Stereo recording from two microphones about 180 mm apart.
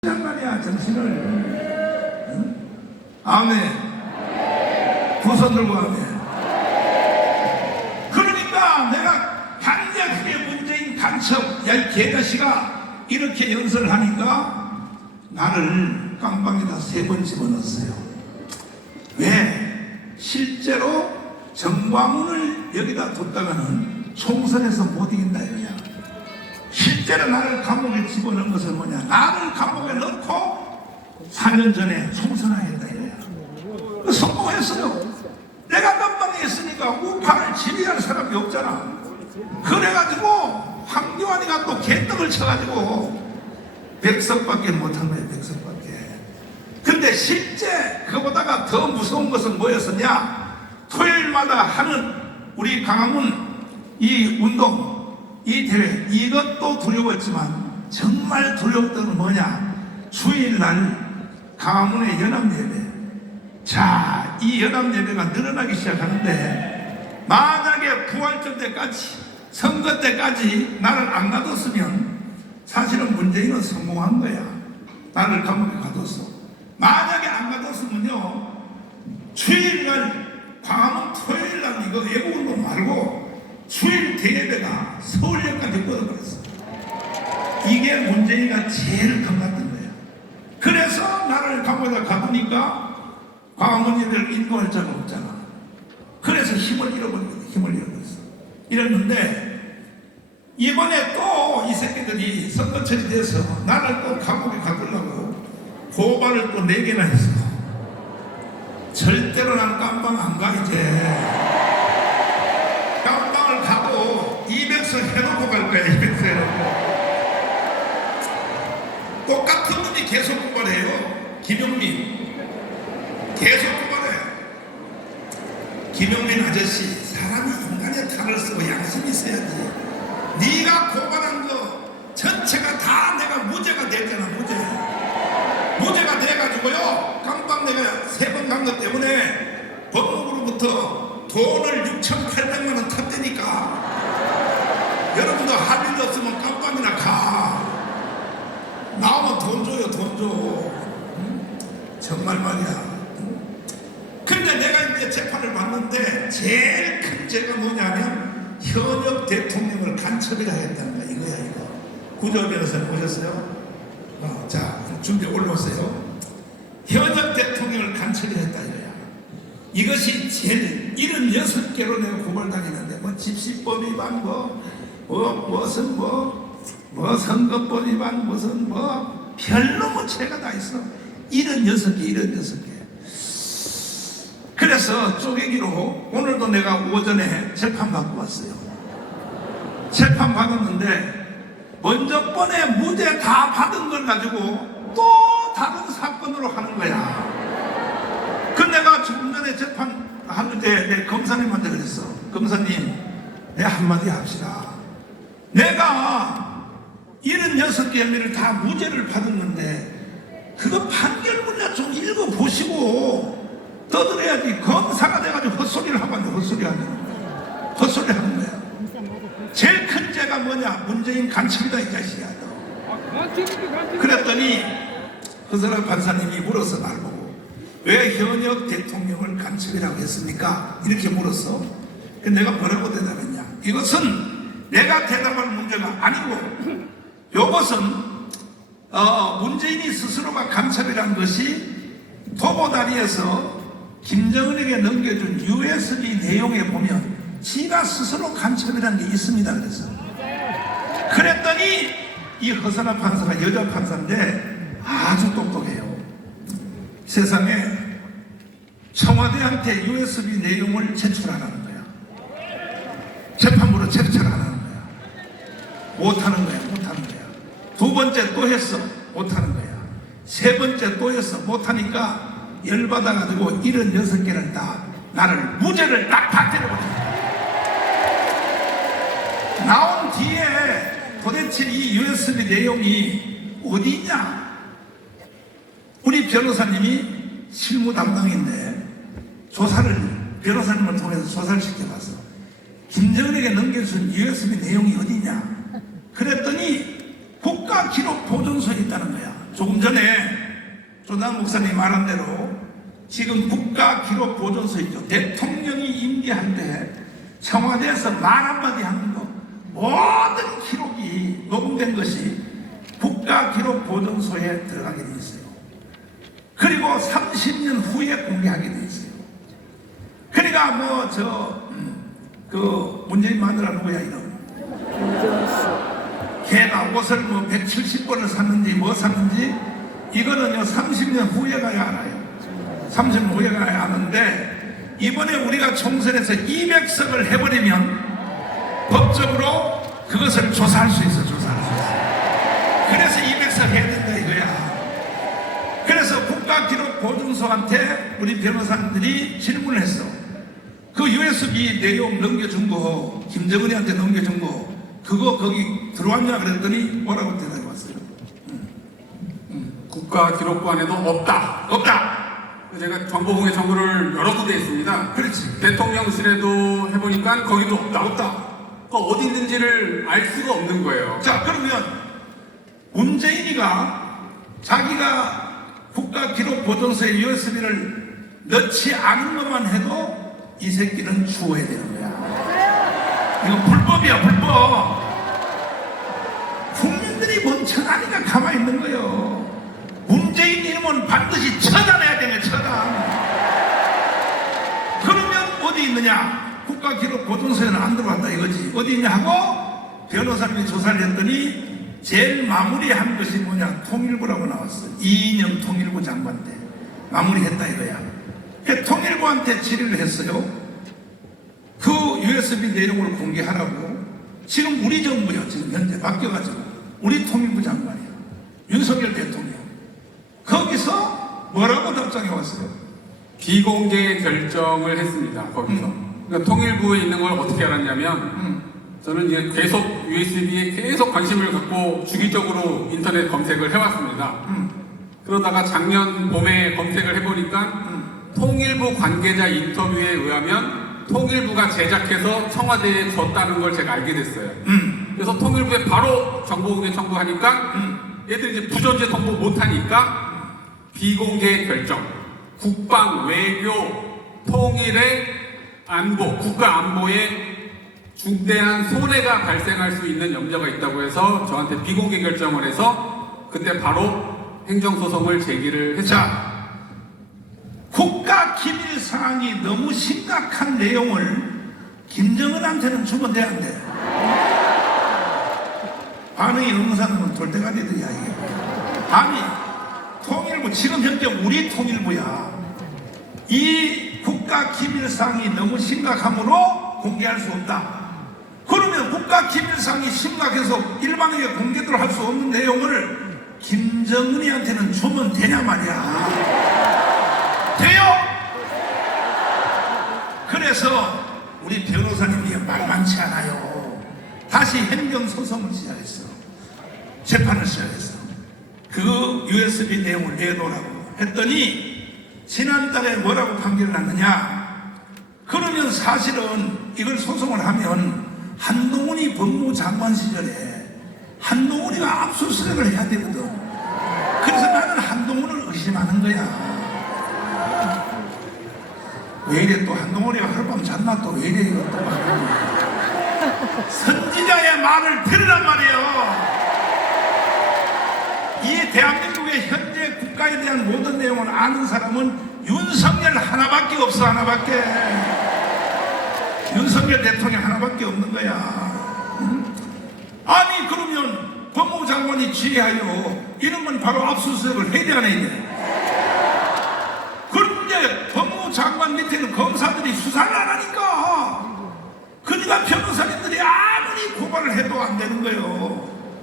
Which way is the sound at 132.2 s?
40° left (ahead or behind).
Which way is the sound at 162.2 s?
50° left (ahead or behind).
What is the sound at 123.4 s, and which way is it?
Music, 55° left (ahead or behind).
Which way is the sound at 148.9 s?
45° left (ahead or behind).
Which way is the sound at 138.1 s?
25° left (ahead or behind).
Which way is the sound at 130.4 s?
60° left (ahead or behind).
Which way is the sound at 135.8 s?
30° left (ahead or behind).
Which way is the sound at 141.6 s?
55° left (ahead or behind).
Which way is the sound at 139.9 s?
45° left (ahead or behind).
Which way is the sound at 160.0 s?
40° left (ahead or behind).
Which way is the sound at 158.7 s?
50° left (ahead or behind).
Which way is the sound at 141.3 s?
55° left (ahead or behind).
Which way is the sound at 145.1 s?
55° left (ahead or behind).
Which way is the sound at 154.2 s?
30° left (ahead or behind).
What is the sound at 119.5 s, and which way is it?
Music, 60° left (ahead or behind).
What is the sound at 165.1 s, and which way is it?
A man's voice, 45° left (ahead or behind).